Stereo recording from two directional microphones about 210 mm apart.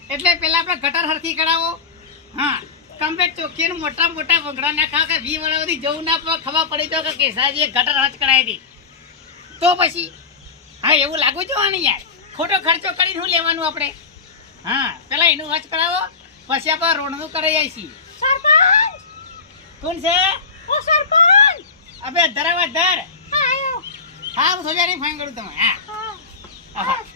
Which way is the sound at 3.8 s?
10° right (ahead or behind).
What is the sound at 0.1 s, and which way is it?
Speech, 5° right (ahead or behind).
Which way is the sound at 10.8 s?
30° right (ahead or behind).